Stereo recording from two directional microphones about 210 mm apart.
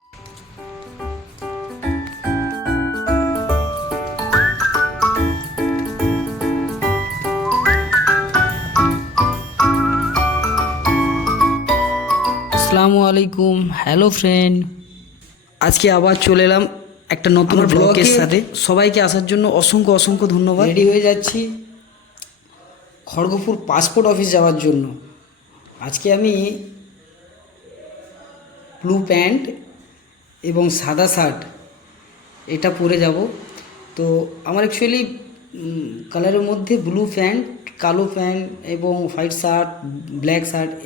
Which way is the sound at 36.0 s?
45° left (ahead or behind).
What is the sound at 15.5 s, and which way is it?
A man's voice, 55° left (ahead or behind).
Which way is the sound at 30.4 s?
45° left (ahead or behind).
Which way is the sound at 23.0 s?
40° left (ahead or behind).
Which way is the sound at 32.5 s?
45° left (ahead or behind).